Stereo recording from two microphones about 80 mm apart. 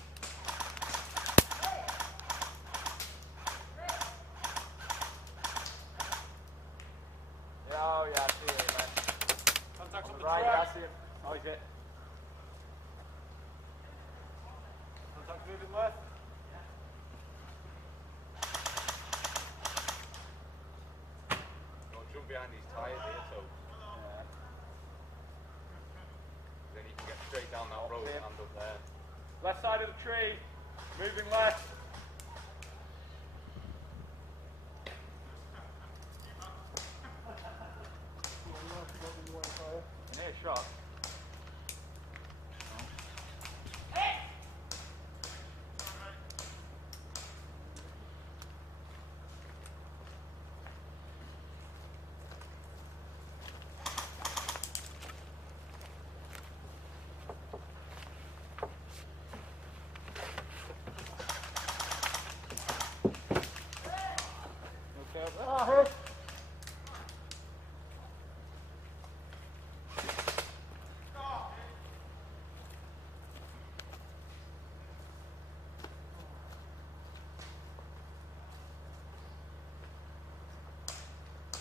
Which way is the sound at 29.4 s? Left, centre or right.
Right.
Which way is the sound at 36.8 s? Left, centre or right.
Left.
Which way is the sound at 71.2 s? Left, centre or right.
Centre.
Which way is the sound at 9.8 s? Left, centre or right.
Right.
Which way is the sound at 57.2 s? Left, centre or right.
Centre.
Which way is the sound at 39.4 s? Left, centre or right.
Left.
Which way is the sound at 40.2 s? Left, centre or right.
Right.